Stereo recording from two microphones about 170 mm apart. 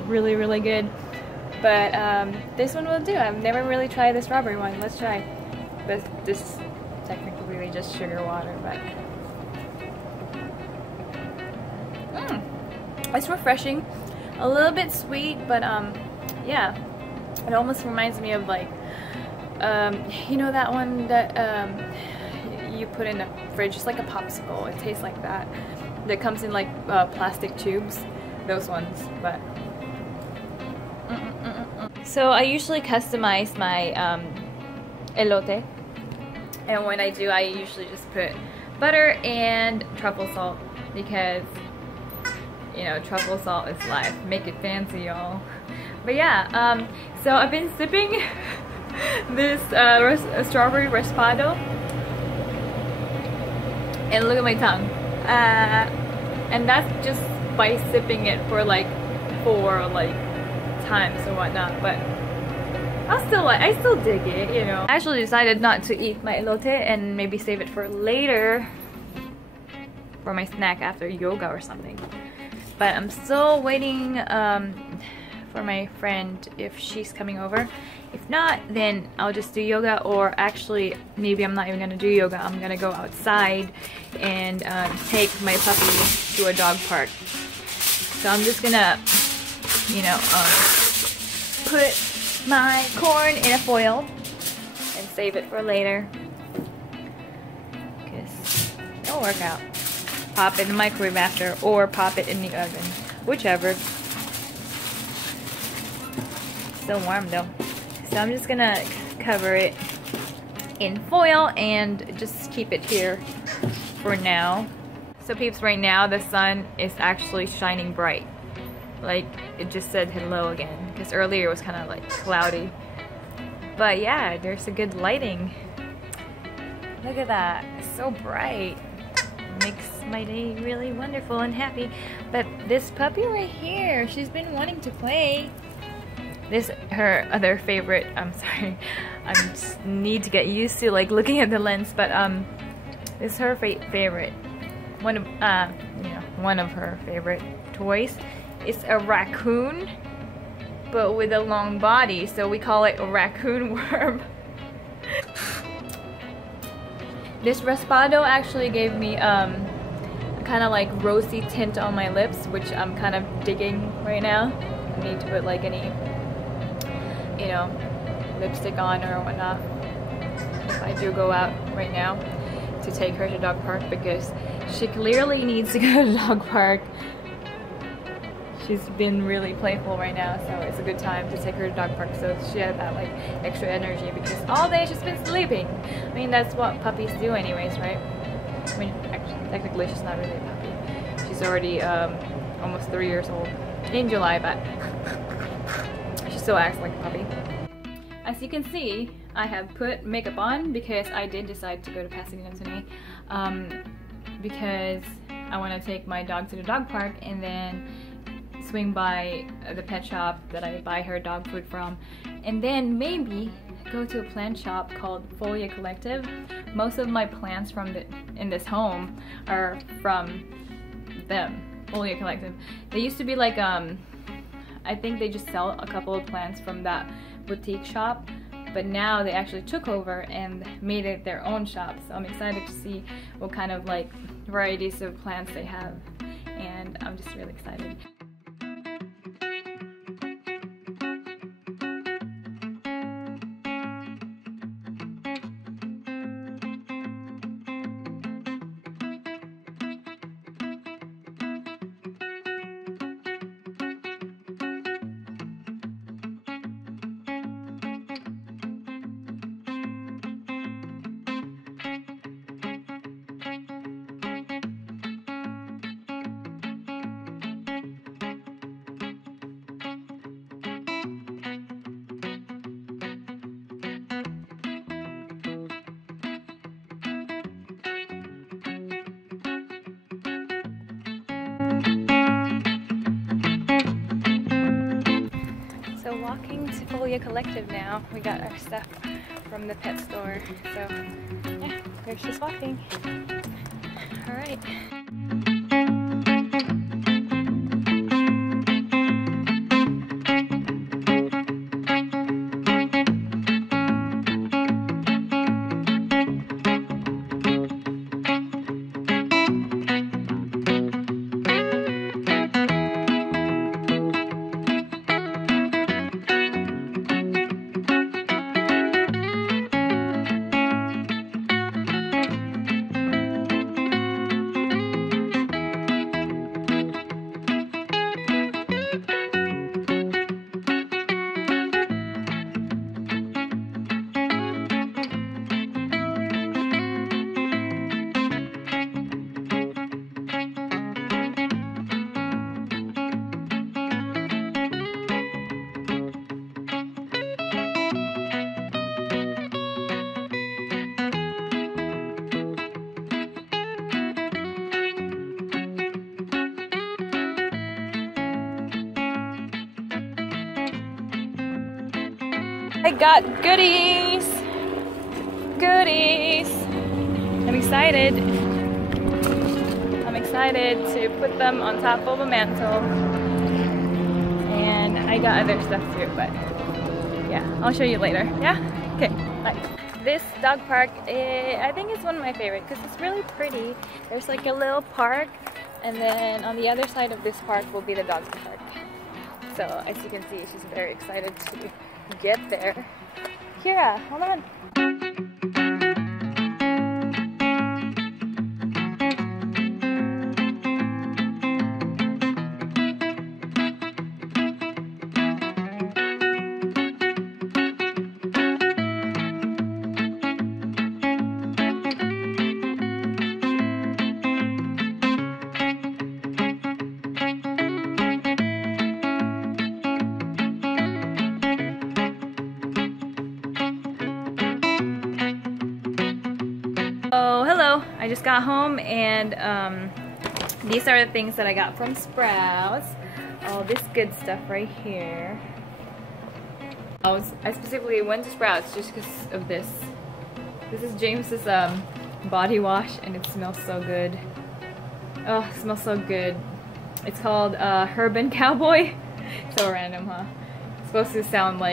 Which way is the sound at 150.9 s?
5° right (ahead or behind).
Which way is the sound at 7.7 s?
5° right (ahead or behind).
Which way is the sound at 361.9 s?
Centre (ahead or behind).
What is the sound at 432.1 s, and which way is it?
A woman's voice, 30° right (ahead or behind).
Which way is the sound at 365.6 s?
10° left (ahead or behind).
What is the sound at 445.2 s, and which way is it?
A woman's voice, 5° left (ahead or behind).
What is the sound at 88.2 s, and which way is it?
Speech, centre (ahead or behind).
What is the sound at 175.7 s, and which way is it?
A woman's voice, 45° left (ahead or behind).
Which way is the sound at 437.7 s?
5° left (ahead or behind).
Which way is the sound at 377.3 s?
10° right (ahead or behind).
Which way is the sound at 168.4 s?
Centre (ahead or behind).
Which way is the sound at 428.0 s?
Centre (ahead or behind).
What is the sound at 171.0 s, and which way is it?
A woman's voice, centre (ahead or behind).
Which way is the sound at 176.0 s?
30° left (ahead or behind).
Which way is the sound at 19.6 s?
5° right (ahead or behind).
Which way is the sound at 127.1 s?
10° right (ahead or behind).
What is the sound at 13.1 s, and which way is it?
A woman's voice, 5° right (ahead or behind).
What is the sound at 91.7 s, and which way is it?
Speech, 10° right (ahead or behind).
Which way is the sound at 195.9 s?
Centre (ahead or behind).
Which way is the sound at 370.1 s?
5° right (ahead or behind).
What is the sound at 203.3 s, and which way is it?
A woman's voice, centre (ahead or behind).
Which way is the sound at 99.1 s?
Centre (ahead or behind).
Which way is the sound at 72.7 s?
Centre (ahead or behind).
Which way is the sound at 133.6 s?
45° right (ahead or behind).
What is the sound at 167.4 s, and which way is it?
Vehicle, centre (ahead or behind).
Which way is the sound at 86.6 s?
5° right (ahead or behind).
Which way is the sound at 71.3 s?
Centre (ahead or behind).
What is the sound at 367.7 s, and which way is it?
Speech, 5° left (ahead or behind).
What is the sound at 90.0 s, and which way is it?
Speech, 5° right (ahead or behind).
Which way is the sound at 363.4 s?
5° right (ahead or behind).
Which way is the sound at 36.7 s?
10° left (ahead or behind).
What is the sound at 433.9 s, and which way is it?
Speech, 5° right (ahead or behind).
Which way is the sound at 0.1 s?
5° right (ahead or behind).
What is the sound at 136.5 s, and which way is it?
A woman's voice, centre (ahead or behind).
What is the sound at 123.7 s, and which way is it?
Speech, 10° left (ahead or behind).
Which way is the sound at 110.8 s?
5° right (ahead or behind).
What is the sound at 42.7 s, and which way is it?
Speech, 5° left (ahead or behind).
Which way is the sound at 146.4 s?
20° left (ahead or behind).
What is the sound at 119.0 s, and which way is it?
A woman's voice, 10° left (ahead or behind).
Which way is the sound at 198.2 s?
Centre (ahead or behind).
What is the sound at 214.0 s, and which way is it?
Speech, centre (ahead or behind).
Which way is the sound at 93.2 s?
10° left (ahead or behind).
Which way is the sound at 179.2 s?
10° right (ahead or behind).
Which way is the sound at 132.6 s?
5° right (ahead or behind).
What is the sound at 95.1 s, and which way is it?
Speech, centre (ahead or behind).